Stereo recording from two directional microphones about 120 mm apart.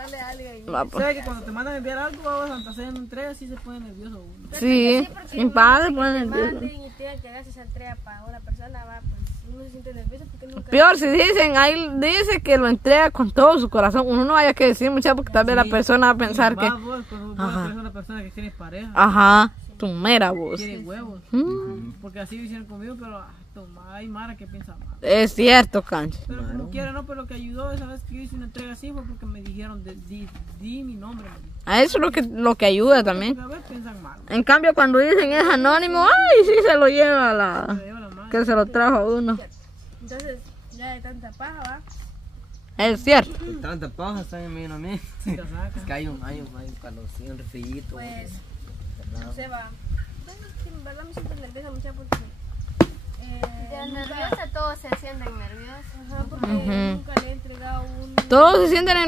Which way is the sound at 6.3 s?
25° right (ahead or behind).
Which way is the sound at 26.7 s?
15° right (ahead or behind).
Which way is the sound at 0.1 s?
25° left (ahead or behind).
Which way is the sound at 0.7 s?
5° left (ahead or behind).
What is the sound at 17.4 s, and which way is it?
Speech, centre (ahead or behind).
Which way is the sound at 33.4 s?
15° right (ahead or behind).